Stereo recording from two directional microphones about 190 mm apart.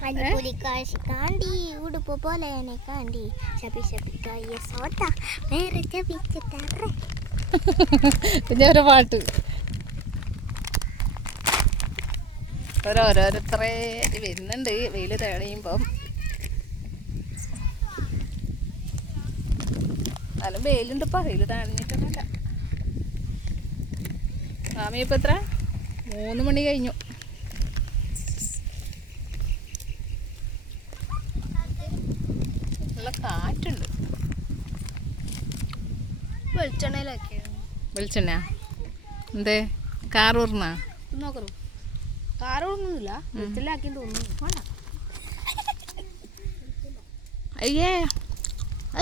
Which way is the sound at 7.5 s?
25° right (ahead or behind).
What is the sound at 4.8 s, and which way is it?
Speech, centre (ahead or behind).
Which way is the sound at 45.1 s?
20° right (ahead or behind).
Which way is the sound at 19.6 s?
25° right (ahead or behind).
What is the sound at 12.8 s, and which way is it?
Speech, 10° right (ahead or behind).